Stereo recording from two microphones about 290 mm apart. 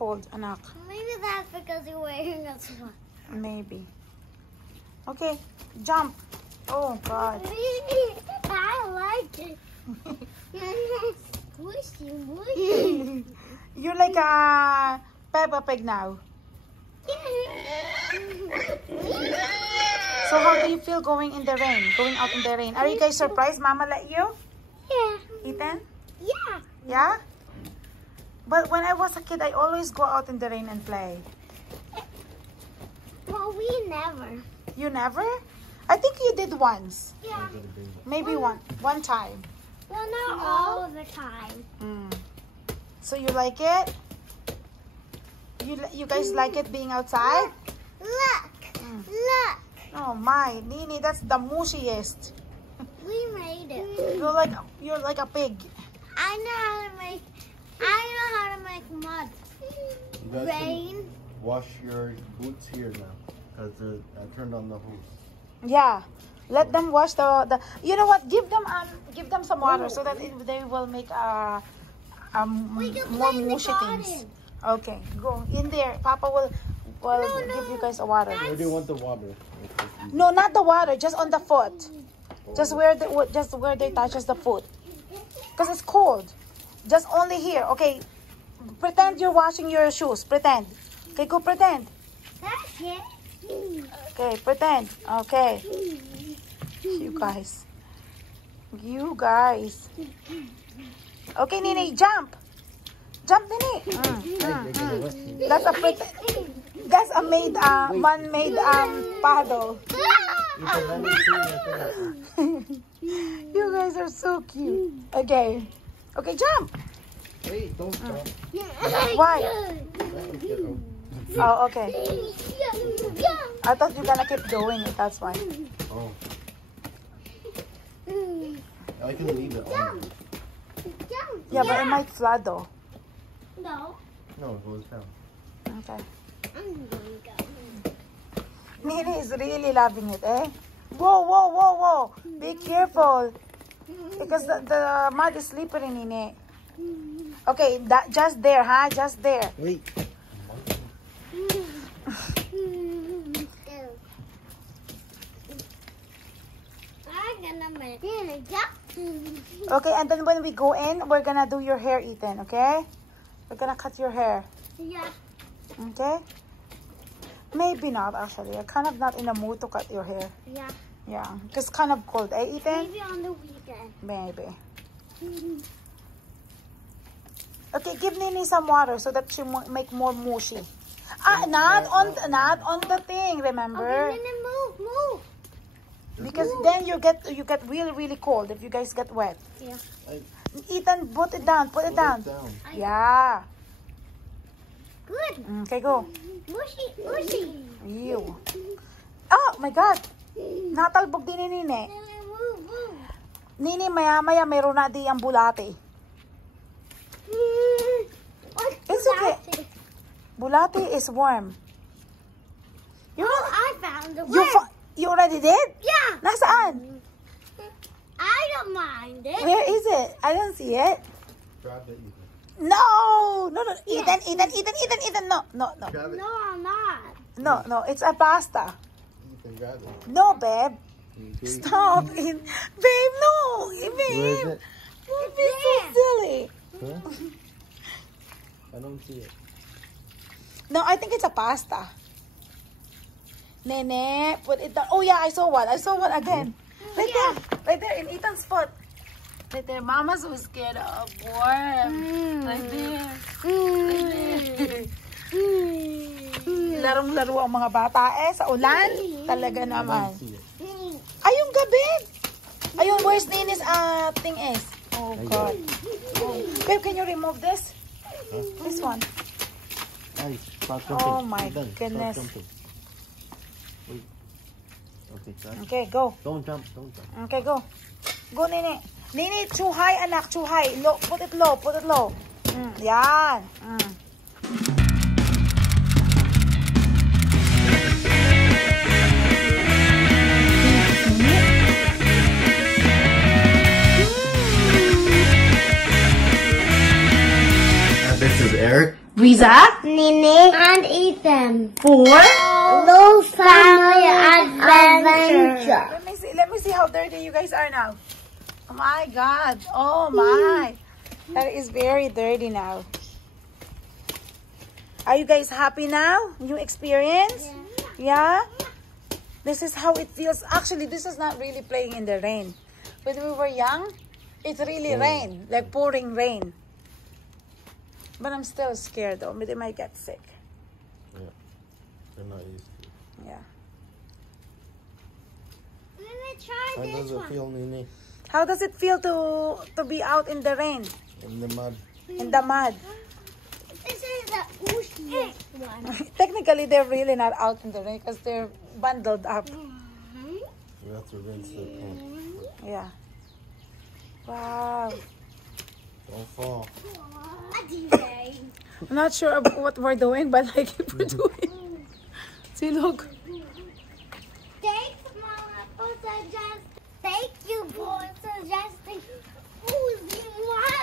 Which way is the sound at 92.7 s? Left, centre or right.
Centre.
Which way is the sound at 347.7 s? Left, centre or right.
Centre.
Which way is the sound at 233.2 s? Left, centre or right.
Centre.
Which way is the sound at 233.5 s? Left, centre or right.
Centre.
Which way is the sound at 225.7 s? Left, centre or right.
Centre.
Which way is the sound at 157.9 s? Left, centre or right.
Centre.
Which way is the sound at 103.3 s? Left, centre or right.
Centre.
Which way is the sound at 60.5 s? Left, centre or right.
Centre.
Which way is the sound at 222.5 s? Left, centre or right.
Centre.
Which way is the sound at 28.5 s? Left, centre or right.
Centre.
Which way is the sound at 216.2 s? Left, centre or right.
Centre.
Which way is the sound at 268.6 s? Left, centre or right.
Centre.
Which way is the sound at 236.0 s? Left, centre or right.
Centre.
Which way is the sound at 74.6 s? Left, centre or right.
Centre.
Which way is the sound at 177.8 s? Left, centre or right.
Centre.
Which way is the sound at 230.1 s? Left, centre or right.
Centre.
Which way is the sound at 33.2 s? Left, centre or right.
Centre.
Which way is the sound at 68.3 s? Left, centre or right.
Centre.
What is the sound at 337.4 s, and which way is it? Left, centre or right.
Speech, right.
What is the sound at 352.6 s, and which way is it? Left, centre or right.
A woman's voice, centre.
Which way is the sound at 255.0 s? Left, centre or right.
Centre.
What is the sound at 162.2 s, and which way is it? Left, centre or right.
A woman's voice, centre.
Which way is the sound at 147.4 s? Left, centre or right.
Centre.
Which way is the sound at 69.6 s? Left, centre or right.
Centre.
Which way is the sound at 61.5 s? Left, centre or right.
Right.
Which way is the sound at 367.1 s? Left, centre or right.
Centre.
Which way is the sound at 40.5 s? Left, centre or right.
Centre.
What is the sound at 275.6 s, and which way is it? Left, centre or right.
Speech, centre.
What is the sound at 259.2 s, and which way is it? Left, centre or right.
Speech, centre.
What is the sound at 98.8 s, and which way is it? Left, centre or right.
A woman's voice, centre.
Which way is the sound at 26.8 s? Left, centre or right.
Centre.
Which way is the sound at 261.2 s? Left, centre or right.
Centre.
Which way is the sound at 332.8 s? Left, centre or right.
Centre.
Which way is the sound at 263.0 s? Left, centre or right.
Centre.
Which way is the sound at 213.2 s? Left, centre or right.
Centre.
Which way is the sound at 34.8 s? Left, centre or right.
Centre.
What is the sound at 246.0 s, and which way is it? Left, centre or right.
A woman's voice, centre.